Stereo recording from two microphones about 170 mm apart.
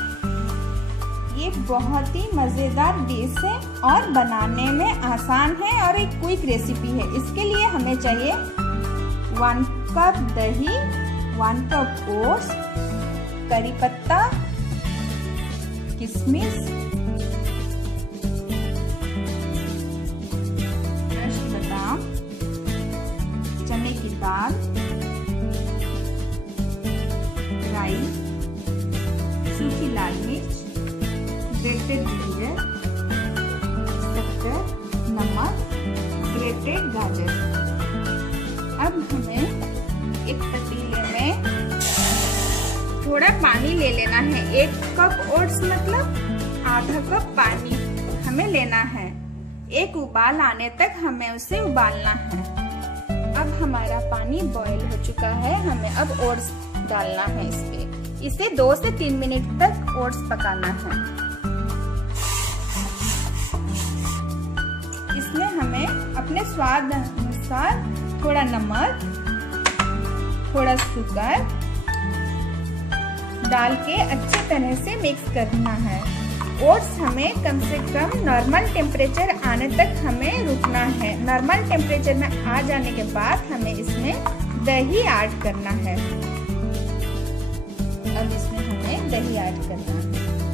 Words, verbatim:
ये बहुत ही मज़ेदार डिश है और बनाने में आसान है और एक क्विक रेसिपी है। इसके लिए हमें चाहिए वन कप दही, वन कप ओट्स, करी पत्ता, किशमिश, बादाम, चने की दाल, राई, सूखी लाल मिर्च, ग्रेटेड जिंजर, शक्कर, नमक, ग्रेटेड गाजर। अब हमें एक पतीले में थोड़ा पानी ले लेना है। एक कप ओट्स मतलब आधा कप पानी हमें लेना है। एक उबाल आने तक हमें उसे उबालना है। अब हमारा पानी बॉईल हो चुका है। हमें अब ओट्स डालना है इसके। इसे दो से तीन मिनट तक ओट्स पकाना है। इसमें हमें अपने स्वाद अनुसार थोड़ा नमक, थोड़ा शुगर डाल के अच्छे तरह से मिक्स करना है। ओट्स हमें कम से कम नॉर्मल टेम्परेचर आने तक हमें रुकना है। नॉर्मल टेम्परेचर में आ जाने के बाद हमें इसमें दही ऐड करना है। अब इसमें हमें दही ऐड करना है।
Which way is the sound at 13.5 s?
20° right (ahead or behind).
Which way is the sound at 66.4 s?
10° right (ahead or behind).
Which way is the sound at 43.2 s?
50° right (ahead or behind).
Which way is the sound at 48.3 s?
50° right (ahead or behind).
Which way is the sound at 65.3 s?
10° right (ahead or behind).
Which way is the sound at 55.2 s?
30° right (ahead or behind).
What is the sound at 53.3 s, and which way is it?
Music, 35° right (ahead or behind).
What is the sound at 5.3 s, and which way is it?
Speech, 25° right (ahead or behind).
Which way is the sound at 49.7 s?
40° right (ahead or behind).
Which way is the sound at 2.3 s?
30° right (ahead or behind).